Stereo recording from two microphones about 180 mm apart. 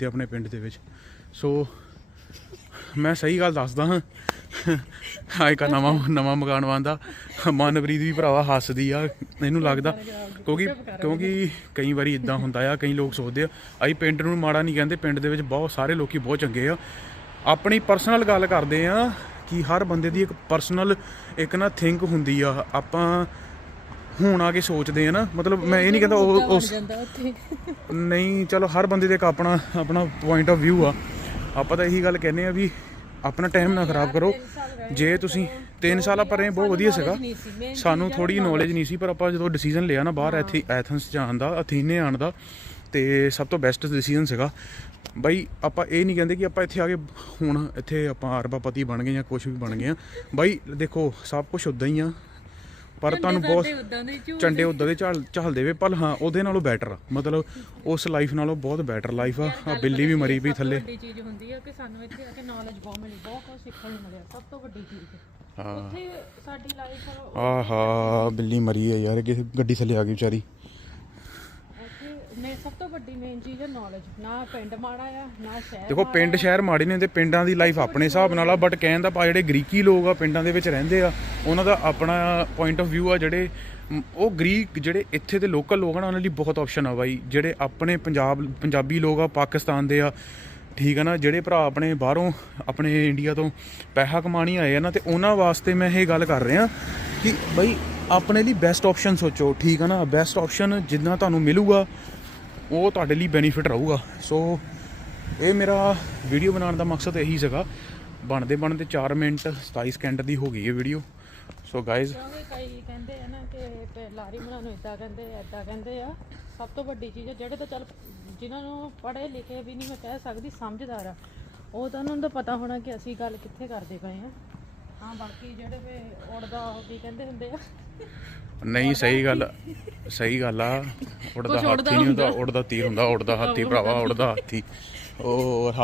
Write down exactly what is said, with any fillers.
ਤੇ ਆਪਣੇ ਪਿੰਡ ਦੇ ਵਿੱਚ। ਸੋ ਮੈਂ ਸਹੀ ਗੱਲ ਦੱਸਦਾ ਹਾਂ, ਅੱਜ ਨਵਾਂ ਨਵਾਂ ਮਕਾਨ ਬਣਦਾ। ਮਨਪ੍ਰੀਤ ਵੀ ਭਰਾਵਾ ਹੱਸਦੀ ਆ, ਇਹਨੂੰ ਲੱਗਦਾ ਕਿਉਂਕਿ ਕਿਉਂਕਿ ਕਈ ਵਾਰੀ ਇੱਦਾਂ ਹੁੰਦਾ ਆ, ਕਈ ਲੋਕ ਸੋਚਦੇ ਆ ਅਸੀਂ ਪਿੰਡ ਨੂੰ ਮਾੜਾ ਨਹੀਂ ਕਹਿੰਦੇ, ਪਿੰਡ ਦੇ ਵਿੱਚ ਬਹੁਤ ਸਾਰੇ ਲੋਕ ਬਹੁਤ ਚੰਗੇ ਆ। ਆਪਣੀ ਪਰਸਨਲ ਗੱਲ ਕਰਦੇ ਆ ਕਿ ਹਰ ਬੰਦੇ ਦੀ ਇੱਕ ਪਰਸਨਲ ਇੱਕ ਨਾ ਥਿੰਕ ਹੁੰਦੀ ਆ। ਆਪਾਂ ਹੁਣ ਆ ਕੇ ਸੋਚਦੇ ਆ ਨਾ, ਮਤਲਬ ਮੈਂ ਇਹ ਨਹੀਂ ਕਹਿੰਦਾ ਉਹ ਉਸ ਨਹੀਂ, ਚਲੋ ਹਰ ਬੰਦੇ ਦਾ ਇੱਕ ਆਪਣਾ ਆਪਣਾ ਪੁਆਇੰਟ ਆਫ ਵਿਊ ਆ। ਆਪਾਂ ਤਾਂ ਇਹੀ ਗੱਲ ਕਹਿੰਦੇ ਆ ਵੀ ਆਪਣਾ ਟਾਈਮ ਨਾ ਖਰਾਬ ਕਰੋ। ਜੇ ਤੁਸੀਂ ਤਿੰਨ ਸਾਲ ਆਪਾਂ ਰਹੇ ਬਹੁਤ ਵਧੀਆ ਸੀਗਾ, ਸਾਨੂੰ ਥੋੜ੍ਹੀ ਨੌਲੇਜ ਨਹੀਂ ਸੀ, ਪਰ ਆਪਾਂ ਜਦੋਂ ਡਿਸੀਜ਼ਨ ਲਿਆ ਨਾ ਬਾਹਰ ਇੱਥੇ ਐਥਨਸ ਜਾਣ ਦਾ, ਅਥੀਨੇ ਆਉਣ ਦਾ, ਅਤੇ ਸਭ ਤੋਂ ਬੈਸਟ ਡਿਸੀਜ਼ਨ ਸੀਗਾ ਬਾਈ। ਆਪਾਂ ਇਹ ਨਹੀਂ ਕਹਿੰਦੇ ਕਿ ਆਪਾਂ ਇੱਥੇ ਆ ਕੇ ਹੁਣ ਇੱਥੇ ਆਪਾਂ ਅਰਬਾਪਤੀ ਬਣ ਗਏ ਜਾਂ ਕੁਛ ਵੀ ਬਣ ਗਏ ਆ ਬਾਈ। ਦੇਖੋ ਸਭ ਕੁਛ ਉੱਦਾਂ ਹੀ ਆ, ਪਰ ਤੁਹਾਨੂੰ ਬਹੁਤ ਝੰਡੇ ਉੱਦਾਂ ਦੇ ਝਲ ਝਲਦੇ ਵੇ, ਪਰ ਹਾਂ ਉਹਦੇ ਨਾਲੋਂ ਬੈਟਰ ਆ, ਮਤਲਬ ਉਸ ਲਾਈਫ ਨਾਲੋਂ ਬਹੁਤ ਬੈਟਰ ਲਾਈਫ ਆ। ਆ ਬਿੱਲੀ ਵੀ ਮਰੀ ਪਈ ਥੱਲੇ। ਵੱਡੀ ਚੀਜ਼ ਹੁੰਦੀ ਆ ਕਿ ਸਾਨੂੰ ਇੱਥੇ ਆ ਕੇ ਨੌਲੇਜ ਬਹੁਤ ਮਿਲੀ, ਬਹੁਤ ਕੁਝ ਸਿੱਖਣ ਨੂੰ ਮਿਲਿਆ, ਸਭ ਤੋਂ ਵੱਡੀ ਚੀਜ਼। ਹਾਂ ਉੱਥੇ ਸਾਡੀ ਲਾਈਫ ਆਹਾ ਬਿੱਲੀ ਮਰੀ ਆ ਯਾਰ, ਕਿਸੇ ਗੱਡੀ ਥੱਲੇ ਆ ਗਈ ਵਿਚਾਰੀ। ਮੈਂ ਸਭ ਤੋਂ ਵੱਡੀ ਮੇਨ ਚੀਜ਼ ਹੈ ਨੌਲੇਜ। ਨਾ ਪਿੰਡ ਮਾੜਾ ਆ ਨਾ ਸ਼ਹਿਰ। ਦੇਖੋ ਪਿੰਡ ਸ਼ਹਿਰ ਮਾੜੇ ਨੇ, ਤੇ ਪਿੰਡਾਂ ਦੀ ਲਾਈਫ ਆਪਣੇ ਹਿਸਾਬ ਨਾਲ ਆ, ਬਟ ਕਹਿਣ ਦਾ ਪਾ ਜਿਹੜੇ ਗਰੀਕੀ ਲੋਕ ਆ ਪਿੰਡਾਂ ਦੇ ਵਿੱਚ ਰਹਿੰਦੇ ਆ, ਉਹਨਾਂ ਦਾ ਆਪਣਾ ਪੁਆਇੰਟ ਆਫ ਵਿਊ ਆ। ਜਿਹੜੇ ਉਹ ਗਰੀਕ ਜਿਹੜੇ ਇੱਥੇ ਦੇ ਲੋਕਲ ਲੋਕ ਆ, ਉਹਨਾਂ ਲਈ ਬਹੁਤ ਆਪਸ਼ਨ ਆ ਬਾਈ। ਜਿਹੜੇ ਆਪਣੇ ਪੰਜਾਬ ਪੰਜਾਬੀ ਲੋਕ ਆ, ਪਾਕਿਸਤਾਨ ਦੇ ਆ, ਠੀਕ ਆ ਨਾ, ਜਿਹੜੇ ਭਰਾ ਆਪਣੇ ਬਾਹਰੋਂ ਆਪਣੇ ਇੰਡੀਆ ਤੋਂ ਪੈਸਾ ਕਮਾਉਣ ਆਏ ਆ ਨਾ, ਅਤੇ ਉਹਨਾਂ ਵਾਸਤੇ ਮੈਂ ਇਹ ਗੱਲ ਕਰ ਰਿਹਾ ਕਿ ਬਾਈ ਆਪਣੇ ਲਈ ਬੈਸਟ ਆਪਸ਼ਨ ਸੋਚੋ, ਠੀਕ ਆ ਨਾ। ਬੈਸਟ ਆਪਸ਼ਨ ਜਿੱਦਾਂ ਤੁਹਾਨੂੰ ਮਿਲੂਗਾ ਉਹ ਤੁਹਾਡੇ ਲਈ ਬੈਨੀਫਿਟ ਰਹੂਗਾ। ਸੋ ਇਹ ਮੇਰਾ ਵੀਡੀਓ ਬਣਾਉਣ ਦਾ ਮਕਸਦ ਇਹੀ ਸੀਗਾ। ਬਣਦੇ ਬਣਦੇ ਚਾਰ ਮਿੰਟ ਸਤਾਈ ਸਕਿੰਟ ਦੀ ਹੋ ਗਈ ਹੈ ਵੀਡੀਓ। ਸੋ ਗਾਇਜ਼ ਕਈ ਕਹਿੰਦੇ ਆ ਨਾ ਕਿ ਲਾਰੀ ਬਣਾ ਨੂੰ ਇੱਦਾਂ ਕਹਿੰਦੇ ਇੱਦਾਂ ਕਹਿੰਦੇ ਆ। ਸਭ ਤੋਂ ਵੱਡੀ ਚੀਜ਼ ਹੈ ਜਿਹੜੇ ਤਾਂ ਚੱਲ ਜਿਨ੍ਹਾਂ ਨੂੰ ਪੜ੍ਹੇ ਲਿਖੇ ਵੀ ਨਹੀਂ ਮੈਂ ਕਹਿ ਸਕਦੀ ਸਮਝਦਾਰ ਆ, ਉਹ ਤਾਂ ਉਹਨਾਂ ਨੂੰ ਤਾਂ ਪਤਾ ਹੋਣਾ ਕਿ ਅਸੀਂ ਗੱਲ ਕਿੱਥੇ ਕਰਦੇ ਪਏ ਹਾਂ। ਹਾਂ ਬਾਕੀ ਜਿਹੜੇ ਫਿਰ ਉੜਦਾ ਉਹ ਕੀ ਕਹਿੰਦੇ ਹੁੰਦੇ ਆ, ਨਹੀਂ ਸਹੀ ਗੱਲ ਸਹੀ ਗੱਲ ਆ। ਉੜਦਾ ਹਾਥੀ ਨਹੀਂ ਹੁੰਦਾ, ਉੜਦਾ ਤੀਰ ਹੁੰਦਾ। ਉੜਦਾ ਹਾਥੀ ਭਰਾਵਾ, ਉੜਦਾ ਹਾਥੀ ਉਹ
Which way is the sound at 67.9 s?
20° left (ahead or behind).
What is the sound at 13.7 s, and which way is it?
Speech, 5° left (ahead or behind).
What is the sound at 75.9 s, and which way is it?
Speech, 15° left (ahead or behind).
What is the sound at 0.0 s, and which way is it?
Speech, 5° left (ahead or behind).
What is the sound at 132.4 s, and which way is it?
Speech, 15° left (ahead or behind).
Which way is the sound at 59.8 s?
Centre (ahead or behind).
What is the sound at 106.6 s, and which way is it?
Speech, centre (ahead or behind).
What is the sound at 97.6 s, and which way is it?
Speech, 30° left (ahead or behind).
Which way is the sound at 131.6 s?
35° right (ahead or behind).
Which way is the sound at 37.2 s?
60° right (ahead or behind).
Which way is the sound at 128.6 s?
5° left (ahead or behind).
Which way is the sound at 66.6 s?
15° left (ahead or behind).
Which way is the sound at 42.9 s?
15° left (ahead or behind).